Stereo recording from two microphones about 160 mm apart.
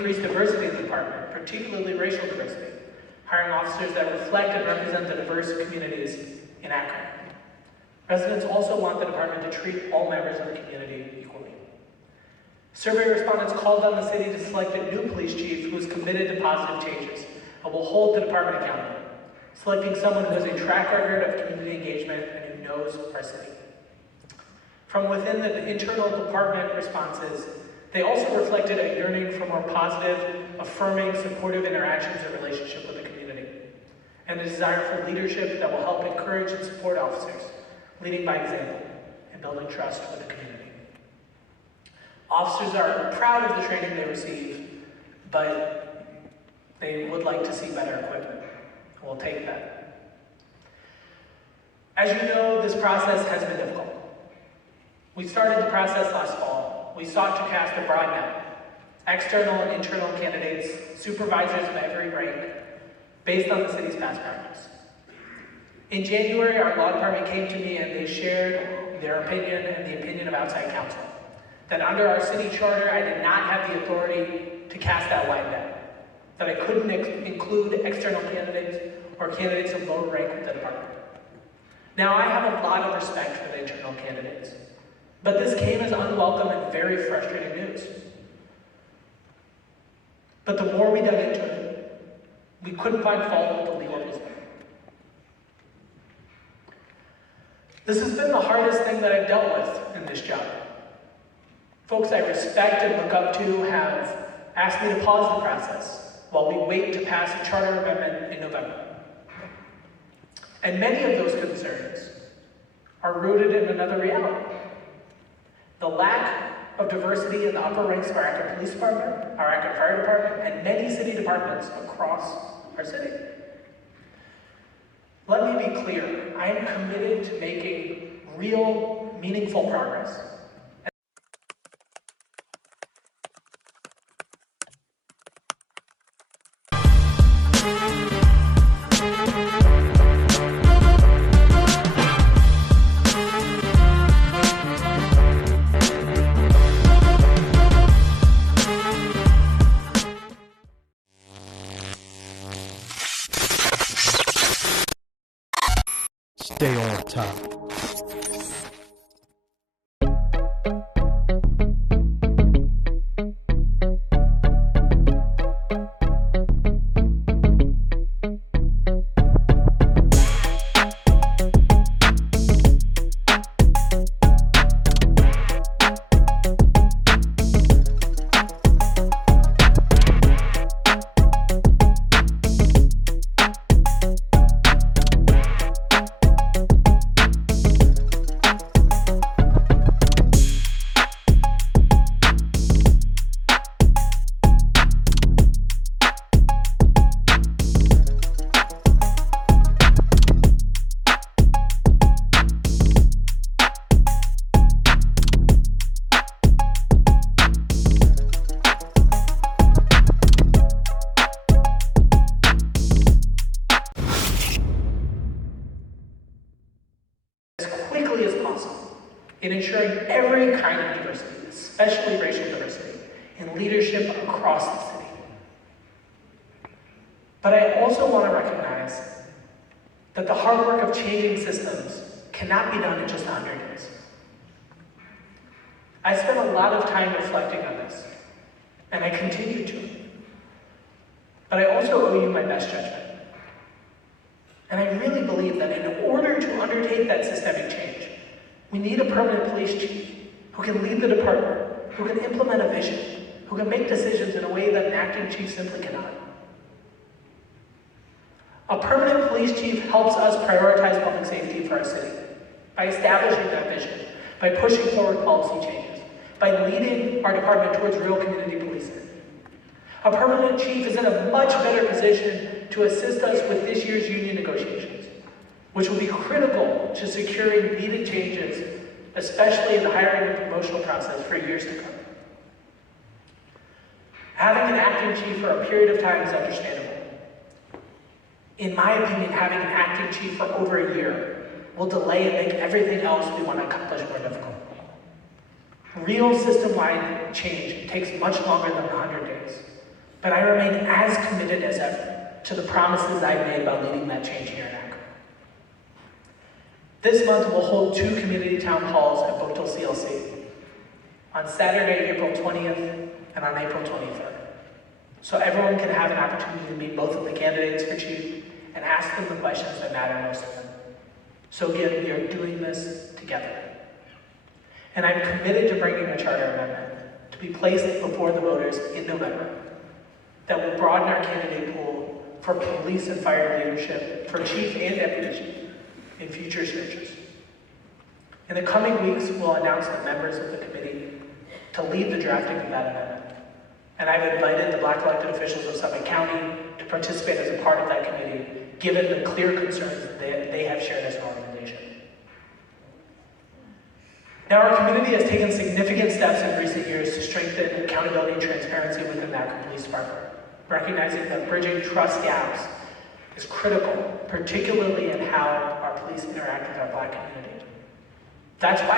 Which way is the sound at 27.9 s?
60° right (ahead or behind).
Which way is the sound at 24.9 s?
60° right (ahead or behind).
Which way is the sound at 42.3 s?
60° right (ahead or behind).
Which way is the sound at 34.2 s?
60° right (ahead or behind).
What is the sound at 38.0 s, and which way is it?
A man's voice, 60° right (ahead or behind).